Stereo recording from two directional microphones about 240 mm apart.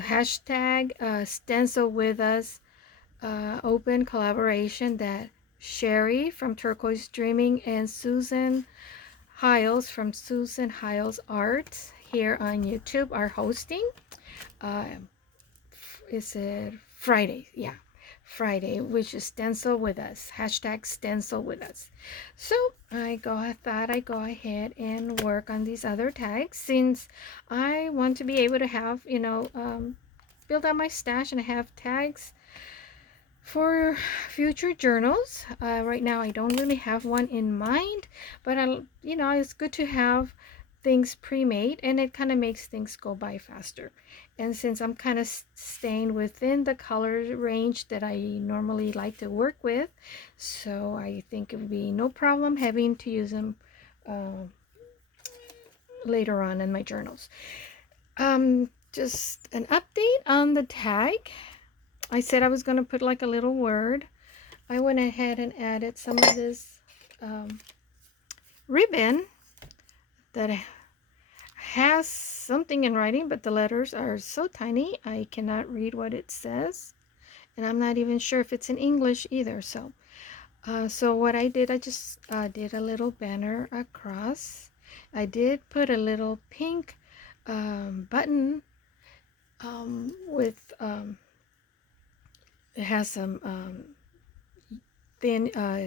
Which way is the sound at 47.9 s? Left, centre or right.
Left.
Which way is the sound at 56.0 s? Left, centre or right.
Left.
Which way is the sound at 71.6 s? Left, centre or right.
Left.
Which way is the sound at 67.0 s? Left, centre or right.
Left.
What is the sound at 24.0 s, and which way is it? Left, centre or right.
Speech, left.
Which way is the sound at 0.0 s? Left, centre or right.
Left.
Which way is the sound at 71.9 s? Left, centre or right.
Left.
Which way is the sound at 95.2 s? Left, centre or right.
Left.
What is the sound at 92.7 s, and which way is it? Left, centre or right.
Speech, left.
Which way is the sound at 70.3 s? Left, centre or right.
Left.